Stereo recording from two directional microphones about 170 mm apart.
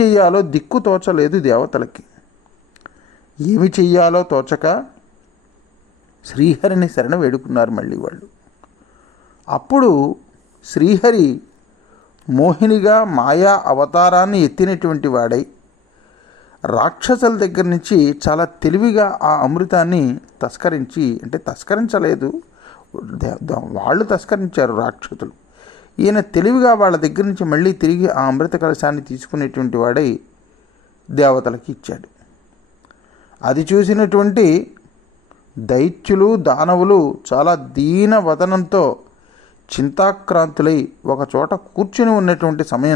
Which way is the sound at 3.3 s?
40° left (ahead or behind).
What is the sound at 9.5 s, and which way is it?
Speech, 40° left (ahead or behind).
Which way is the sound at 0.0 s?
35° left (ahead or behind).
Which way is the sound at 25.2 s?
30° left (ahead or behind).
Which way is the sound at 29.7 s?
35° left (ahead or behind).